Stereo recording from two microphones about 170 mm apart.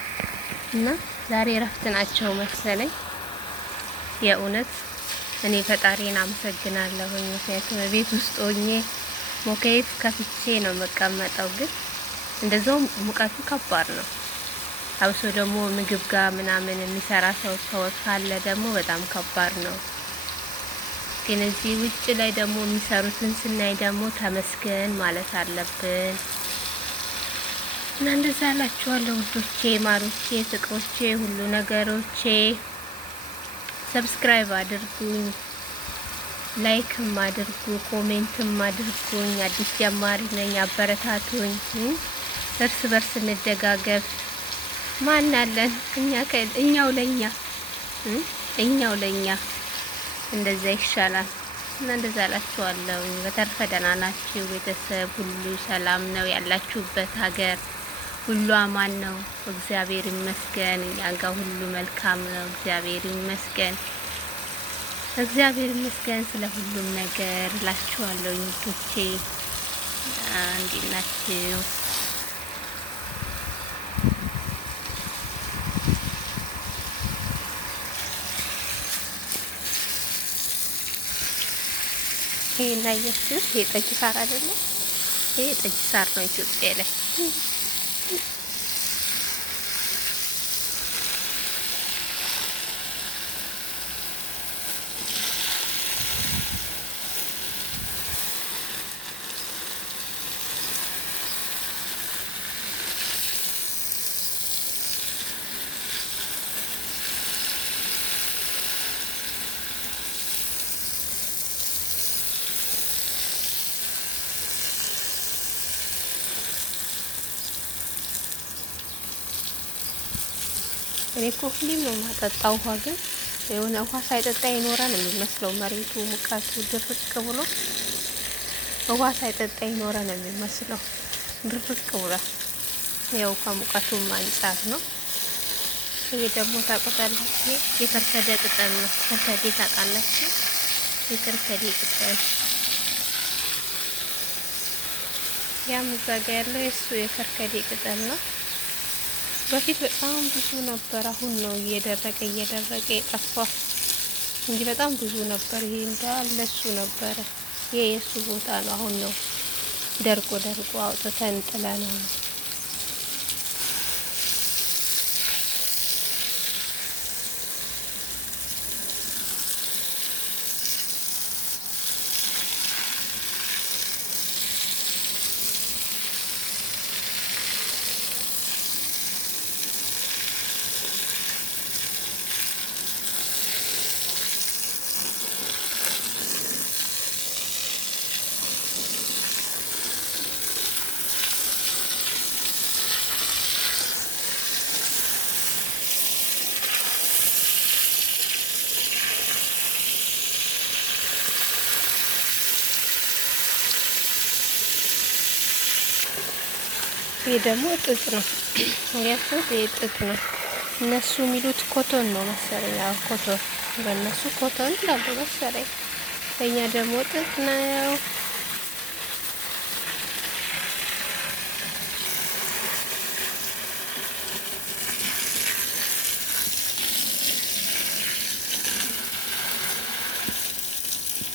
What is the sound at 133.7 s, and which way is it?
Speech, 5° left (ahead or behind).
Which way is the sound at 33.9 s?
10° left (ahead or behind).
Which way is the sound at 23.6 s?
10° left (ahead or behind).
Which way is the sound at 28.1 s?
10° left (ahead or behind).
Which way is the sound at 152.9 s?
10° right (ahead or behind).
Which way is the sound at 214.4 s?
5° right (ahead or behind).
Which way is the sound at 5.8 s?
5° left (ahead or behind).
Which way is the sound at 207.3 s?
5° left (ahead or behind).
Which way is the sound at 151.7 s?
Centre (ahead or behind).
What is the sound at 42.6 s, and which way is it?
Speech, 5° left (ahead or behind).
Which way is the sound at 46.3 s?
5° left (ahead or behind).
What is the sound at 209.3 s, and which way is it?
Speech, 10° left (ahead or behind).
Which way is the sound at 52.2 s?
5° left (ahead or behind).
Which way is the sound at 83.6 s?
Centre (ahead or behind).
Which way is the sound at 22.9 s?
10° left (ahead or behind).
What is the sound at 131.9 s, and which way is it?
Speech, 5° right (ahead or behind).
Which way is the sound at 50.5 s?
15° left (ahead or behind).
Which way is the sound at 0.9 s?
10° left (ahead or behind).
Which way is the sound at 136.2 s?
10° left (ahead or behind).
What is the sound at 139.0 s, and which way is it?
Speech, 15° left (ahead or behind).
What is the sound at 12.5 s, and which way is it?
Speech, 15° left (ahead or behind).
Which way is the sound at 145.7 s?
Centre (ahead or behind).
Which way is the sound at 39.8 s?
10° left (ahead or behind).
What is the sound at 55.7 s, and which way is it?
Speech, 5° left (ahead or behind).